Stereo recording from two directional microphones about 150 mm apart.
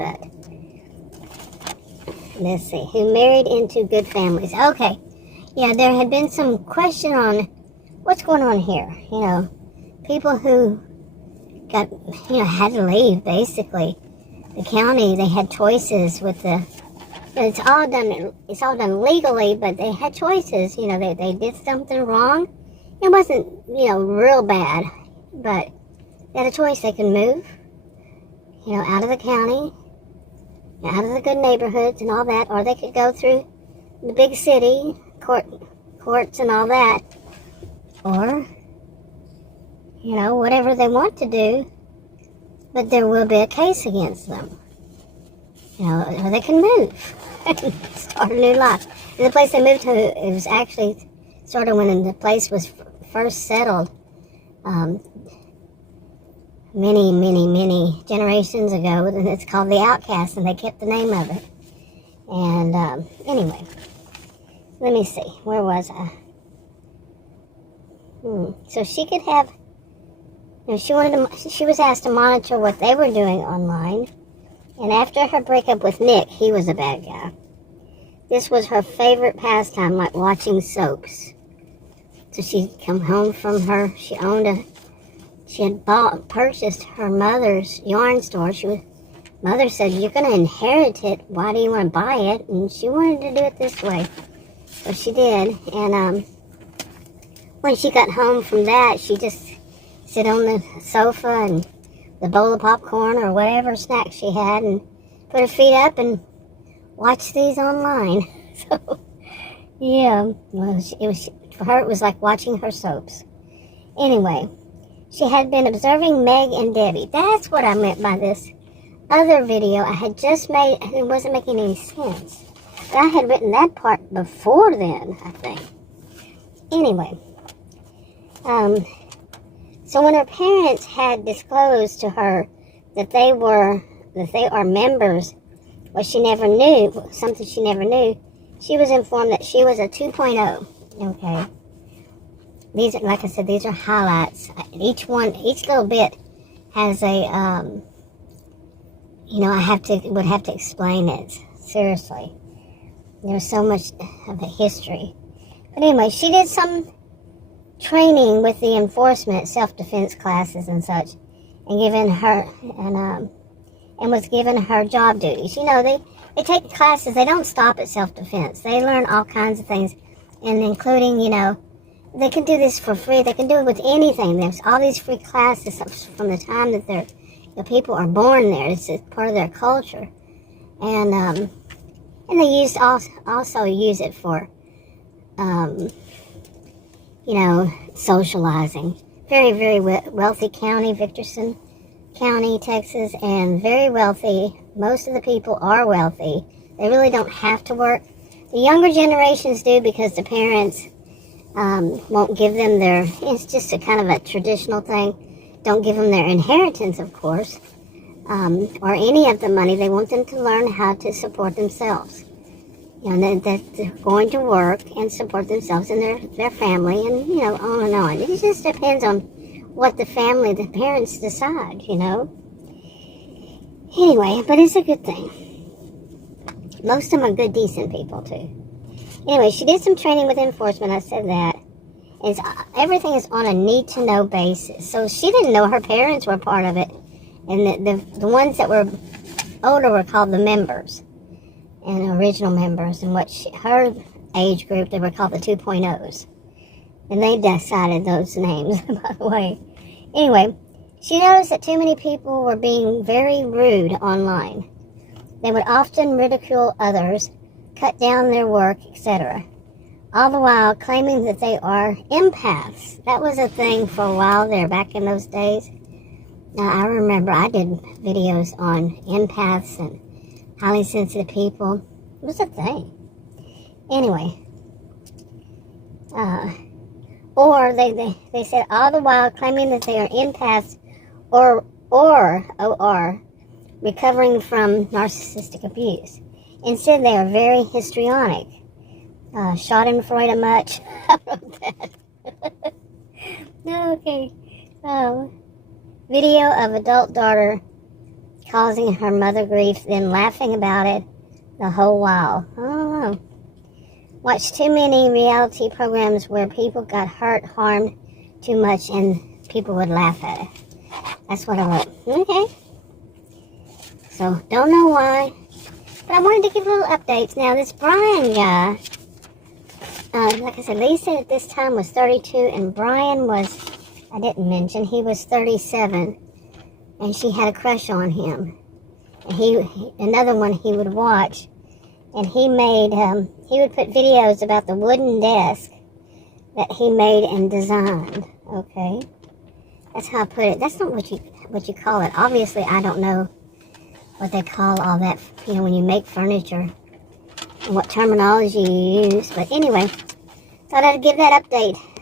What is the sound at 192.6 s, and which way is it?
A woman's voice, 20° right (ahead or behind).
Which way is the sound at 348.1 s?
15° right (ahead or behind).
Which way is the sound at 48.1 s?
15° right (ahead or behind).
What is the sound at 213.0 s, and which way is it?
A woman's voice, 15° right (ahead or behind).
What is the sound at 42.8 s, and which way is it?
A woman's voice, 20° right (ahead or behind).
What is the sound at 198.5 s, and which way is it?
A woman's voice, 15° right (ahead or behind).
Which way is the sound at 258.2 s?
20° right (ahead or behind).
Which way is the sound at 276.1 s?
25° right (ahead or behind).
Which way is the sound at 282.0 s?
20° right (ahead or behind).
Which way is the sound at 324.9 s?
25° right (ahead or behind).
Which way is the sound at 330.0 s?
20° right (ahead or behind).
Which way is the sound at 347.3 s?
35° right (ahead or behind).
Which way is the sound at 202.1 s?
10° right (ahead or behind).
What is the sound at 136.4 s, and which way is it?
A woman's voice, 20° right (ahead or behind).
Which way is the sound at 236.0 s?
15° right (ahead or behind).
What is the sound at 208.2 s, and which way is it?
A woman's voice, 15° right (ahead or behind).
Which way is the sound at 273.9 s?
25° right (ahead or behind).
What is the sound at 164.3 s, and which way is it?
A woman's voice, 25° right (ahead or behind).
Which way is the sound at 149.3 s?
20° right (ahead or behind).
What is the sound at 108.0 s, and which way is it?
A woman's voice, 15° right (ahead or behind).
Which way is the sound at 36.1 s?
15° right (ahead or behind).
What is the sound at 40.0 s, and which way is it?
A woman's voice, 25° right (ahead or behind).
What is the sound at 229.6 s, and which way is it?
A woman's voice, 20° right (ahead or behind).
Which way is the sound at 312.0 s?
10° right (ahead or behind).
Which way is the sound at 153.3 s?
25° right (ahead or behind).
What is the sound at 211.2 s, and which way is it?
A woman's voice, 20° right (ahead or behind).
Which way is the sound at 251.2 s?
20° right (ahead or behind).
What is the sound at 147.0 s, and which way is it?
A woman's voice, 25° right (ahead or behind).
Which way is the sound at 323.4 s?
35° right (ahead or behind).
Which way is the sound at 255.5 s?
25° right (ahead or behind).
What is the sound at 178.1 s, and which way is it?
A woman's voice, 15° right (ahead or behind).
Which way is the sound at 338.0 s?
35° right (ahead or behind).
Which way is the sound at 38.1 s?
30° right (ahead or behind).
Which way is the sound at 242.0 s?
25° right (ahead or behind).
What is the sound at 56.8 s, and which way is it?
A woman's voice, 15° right (ahead or behind).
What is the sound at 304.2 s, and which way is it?
A woman's voice, 25° right (ahead or behind).